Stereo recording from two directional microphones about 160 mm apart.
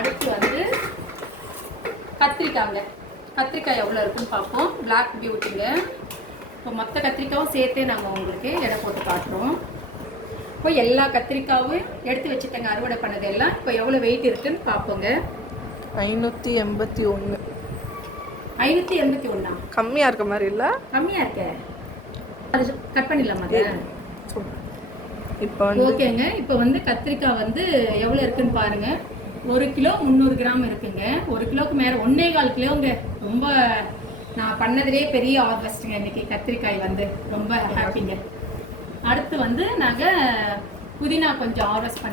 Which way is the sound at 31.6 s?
50° right (ahead or behind).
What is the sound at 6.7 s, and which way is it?
A woman's voice, 45° right (ahead or behind).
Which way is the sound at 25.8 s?
55° right (ahead or behind).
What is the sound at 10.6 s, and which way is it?
A woman's voice, 55° right (ahead or behind).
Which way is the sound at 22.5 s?
70° right (ahead or behind).